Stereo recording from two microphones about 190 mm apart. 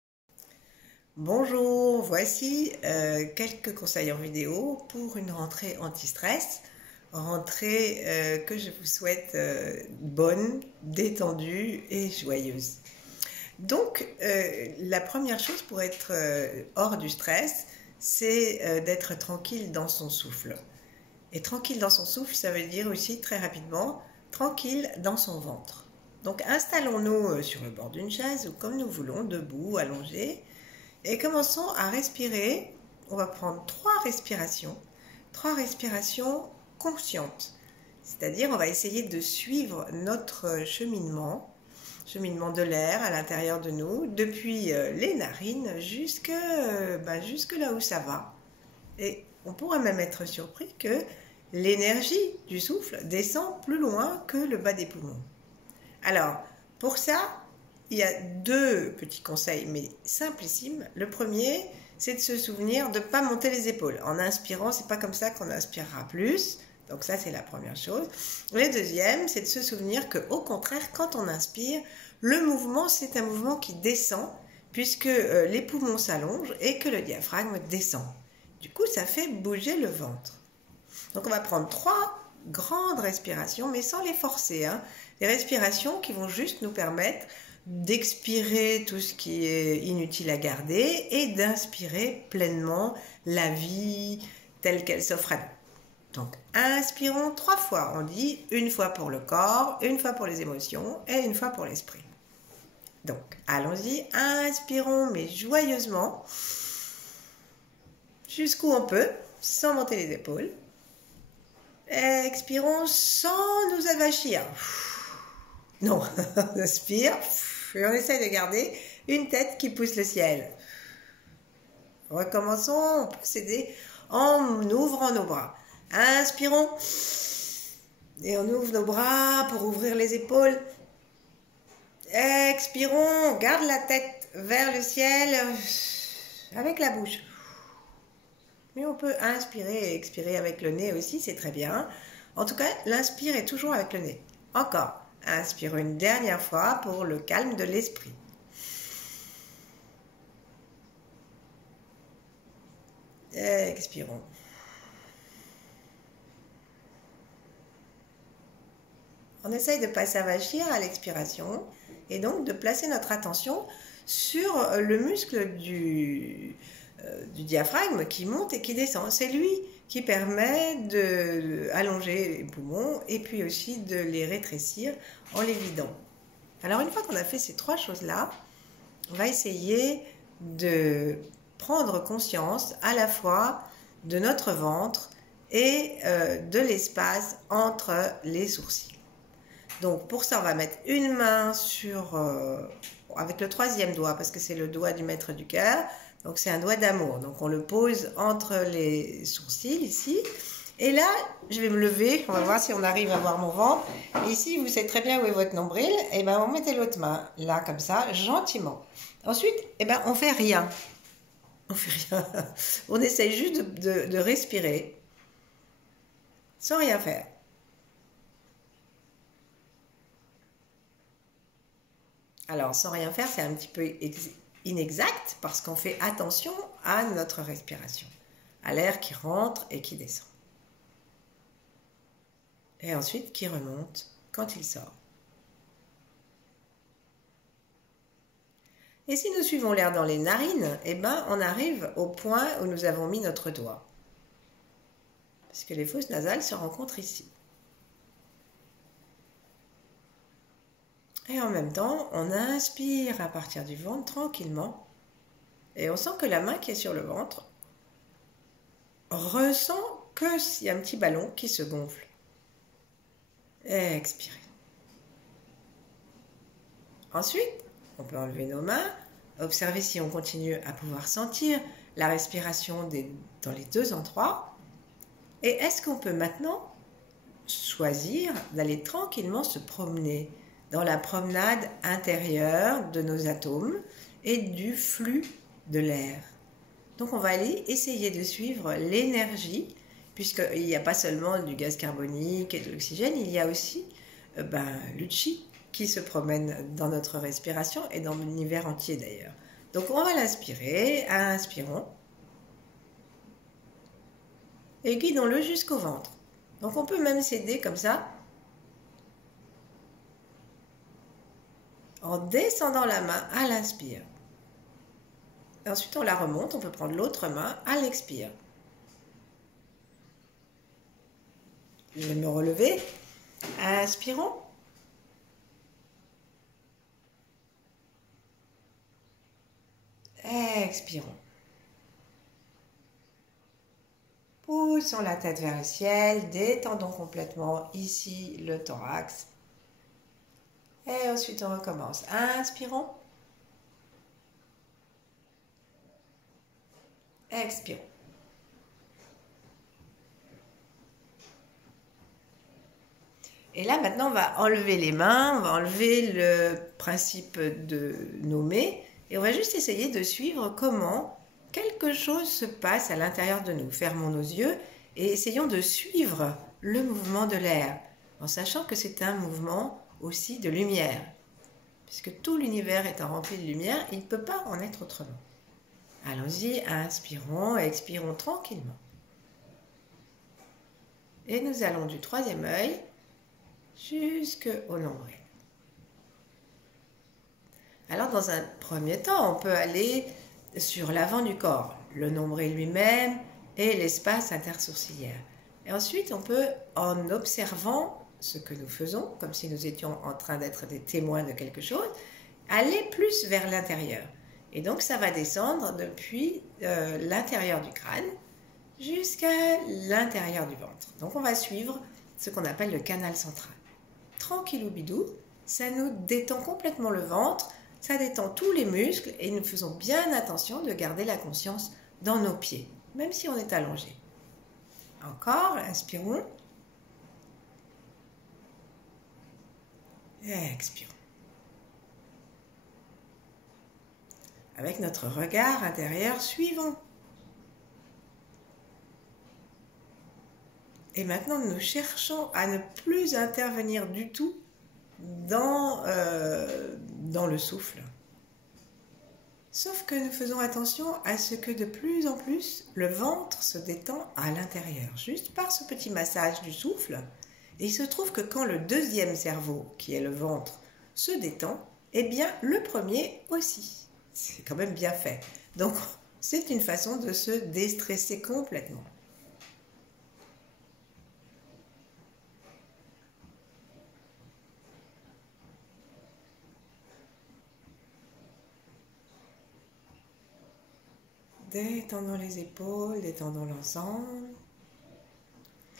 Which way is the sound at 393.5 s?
5° left (ahead or behind).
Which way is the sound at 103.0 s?
Centre (ahead or behind).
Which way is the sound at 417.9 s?
5° left (ahead or behind).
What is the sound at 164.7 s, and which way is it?
Speech, centre (ahead or behind).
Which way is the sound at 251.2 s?
5° left (ahead or behind).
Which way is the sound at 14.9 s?
5° left (ahead or behind).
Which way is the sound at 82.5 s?
5° left (ahead or behind).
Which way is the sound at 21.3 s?
5° left (ahead or behind).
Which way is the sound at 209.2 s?
30° right (ahead or behind).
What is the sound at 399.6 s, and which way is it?
Speech, 5° left (ahead or behind).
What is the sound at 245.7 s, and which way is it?
Speech, 5° left (ahead or behind).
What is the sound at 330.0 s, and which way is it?
Speech, 20° right (ahead or behind).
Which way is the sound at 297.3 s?
5° left (ahead or behind).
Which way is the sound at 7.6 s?
Centre (ahead or behind).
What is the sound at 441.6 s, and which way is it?
Speech, 5° left (ahead or behind).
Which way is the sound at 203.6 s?
30° right (ahead or behind).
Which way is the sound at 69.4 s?
Centre (ahead or behind).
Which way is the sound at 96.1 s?
5° left (ahead or behind).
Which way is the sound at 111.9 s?
Centre (ahead or behind).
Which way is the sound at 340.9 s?
20° right (ahead or behind).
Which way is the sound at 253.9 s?
20° left (ahead or behind).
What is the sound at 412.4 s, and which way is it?
Speech, 5° left (ahead or behind).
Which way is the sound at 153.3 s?
Centre (ahead or behind).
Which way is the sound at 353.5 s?
20° right (ahead or behind).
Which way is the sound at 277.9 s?
5° left (ahead or behind).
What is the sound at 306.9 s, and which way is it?
A woman's voice, 5° left (ahead or behind).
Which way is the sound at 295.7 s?
Centre (ahead or behind).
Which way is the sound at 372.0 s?
5° left (ahead or behind).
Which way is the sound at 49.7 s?
5° left (ahead or behind).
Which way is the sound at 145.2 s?
5° left (ahead or behind).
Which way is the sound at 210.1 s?
10° right (ahead or behind).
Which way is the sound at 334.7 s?
20° right (ahead or behind).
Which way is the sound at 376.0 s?
5° left (ahead or behind).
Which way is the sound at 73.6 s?
Centre (ahead or behind).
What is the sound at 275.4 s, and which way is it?
Speech, 5° left (ahead or behind).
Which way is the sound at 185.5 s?
5° left (ahead or behind).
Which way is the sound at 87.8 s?
Centre (ahead or behind).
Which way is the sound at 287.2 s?
5° left (ahead or behind).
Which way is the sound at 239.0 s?
5° left (ahead or behind).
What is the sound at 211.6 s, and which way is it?
Speech, 5° left (ahead or behind).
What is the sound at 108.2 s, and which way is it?
A woman's voice, centre (ahead or behind).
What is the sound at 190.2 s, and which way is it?
Speech, 5° left (ahead or behind).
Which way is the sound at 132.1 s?
5° left (ahead or behind).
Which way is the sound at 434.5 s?
5° left (ahead or behind).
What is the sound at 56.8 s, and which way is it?
A woman's voice, 5° left (ahead or behind).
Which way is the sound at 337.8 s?
20° right (ahead or behind).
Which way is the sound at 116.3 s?
Centre (ahead or behind).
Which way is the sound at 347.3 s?
20° right (ahead or behind).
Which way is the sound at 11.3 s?
5° left (ahead or behind).